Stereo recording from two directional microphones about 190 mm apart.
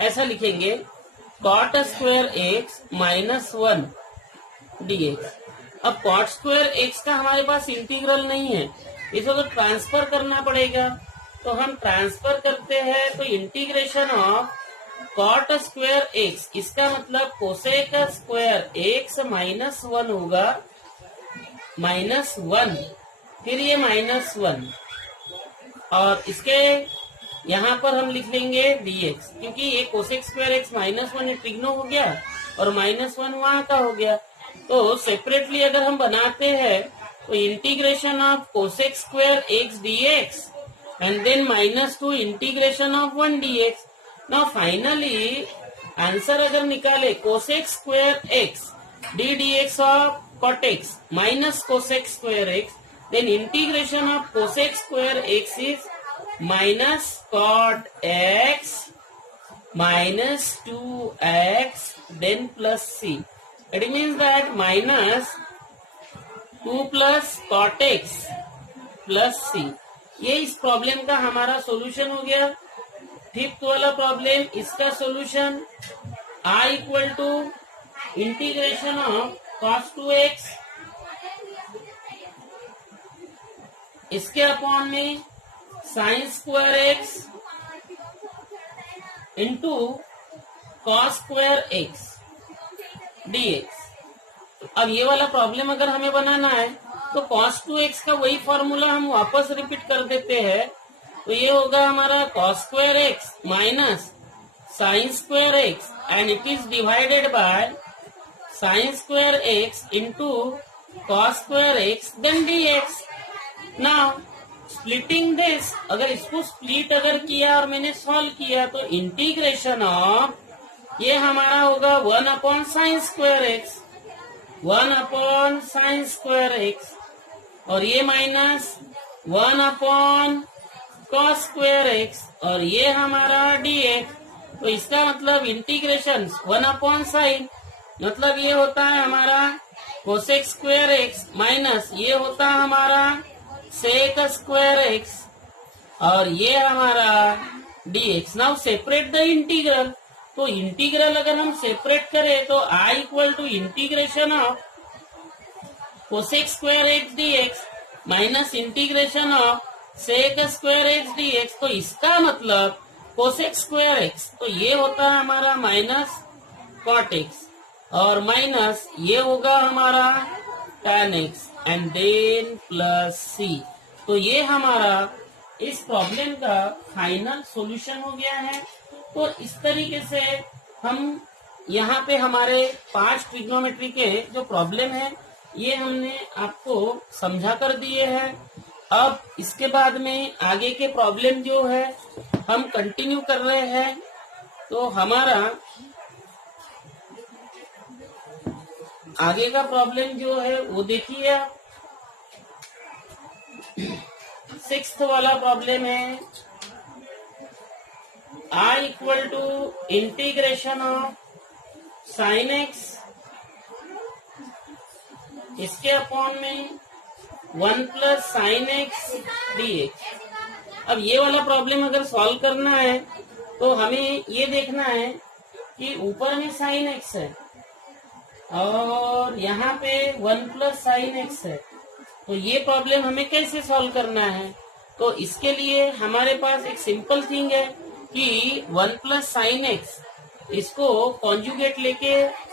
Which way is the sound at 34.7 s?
30° left (ahead or behind).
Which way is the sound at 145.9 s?
25° left (ahead or behind).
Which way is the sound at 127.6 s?
30° left (ahead or behind).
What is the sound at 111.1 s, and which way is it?
Speech, 30° left (ahead or behind).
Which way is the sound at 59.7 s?
35° left (ahead or behind).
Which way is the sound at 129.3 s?
30° left (ahead or behind).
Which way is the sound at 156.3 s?
30° left (ahead or behind).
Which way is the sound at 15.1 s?
30° left (ahead or behind).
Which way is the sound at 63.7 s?
35° left (ahead or behind).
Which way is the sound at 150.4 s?
35° left (ahead or behind).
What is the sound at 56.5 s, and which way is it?
Speech, 35° left (ahead or behind).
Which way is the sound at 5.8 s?
30° left (ahead or behind).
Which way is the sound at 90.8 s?
35° left (ahead or behind).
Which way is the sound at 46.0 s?
35° left (ahead or behind).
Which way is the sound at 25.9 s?
35° left (ahead or behind).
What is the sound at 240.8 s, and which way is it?
Speech, 35° left (ahead or behind).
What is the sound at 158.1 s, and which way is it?
A woman's voice, 30° left (ahead or behind).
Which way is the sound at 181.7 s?
25° left (ahead or behind).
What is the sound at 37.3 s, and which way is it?
Speech, 30° left (ahead or behind).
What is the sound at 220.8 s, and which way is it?
Speech, 30° left (ahead or behind).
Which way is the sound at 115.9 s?
30° left (ahead or behind).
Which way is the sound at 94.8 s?
30° left (ahead or behind).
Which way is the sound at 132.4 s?
30° left (ahead or behind).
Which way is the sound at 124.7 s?
30° left (ahead or behind).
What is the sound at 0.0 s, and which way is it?
Speech, 30° left (ahead or behind).